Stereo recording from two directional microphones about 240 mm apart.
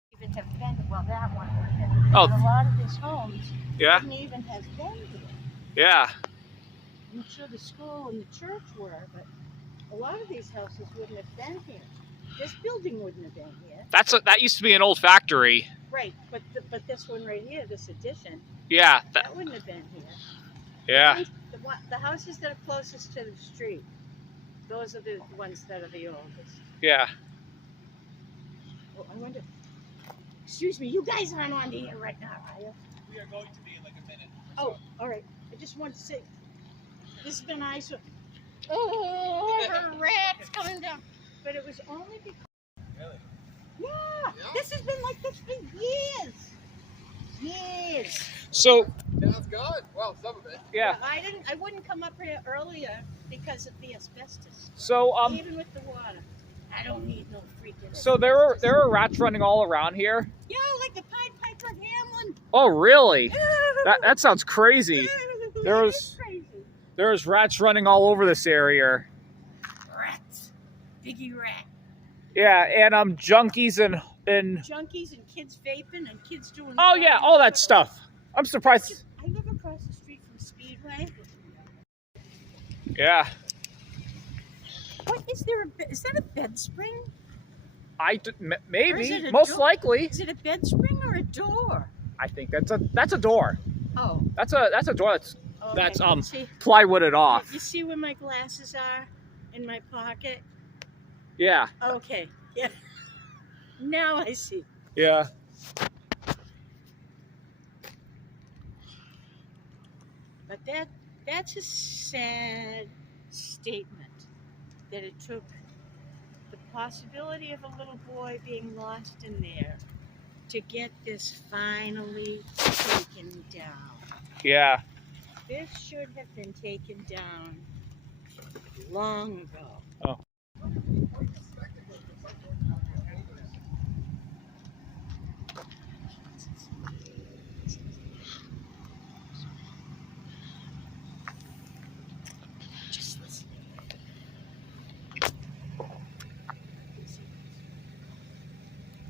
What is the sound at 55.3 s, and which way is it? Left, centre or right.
A man's voice, right.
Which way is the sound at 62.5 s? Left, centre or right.
Right.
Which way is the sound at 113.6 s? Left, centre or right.
Right.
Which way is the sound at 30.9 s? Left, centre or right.
Left.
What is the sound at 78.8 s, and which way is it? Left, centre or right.
Bleat, right.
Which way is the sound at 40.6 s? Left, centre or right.
Right.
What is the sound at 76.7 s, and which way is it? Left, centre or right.
Speech, right.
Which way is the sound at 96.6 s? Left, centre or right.
Centre.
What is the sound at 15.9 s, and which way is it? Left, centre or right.
Speech, left.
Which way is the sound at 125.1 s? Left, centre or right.
Right.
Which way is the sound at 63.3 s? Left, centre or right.
Centre.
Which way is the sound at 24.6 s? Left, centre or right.
Left.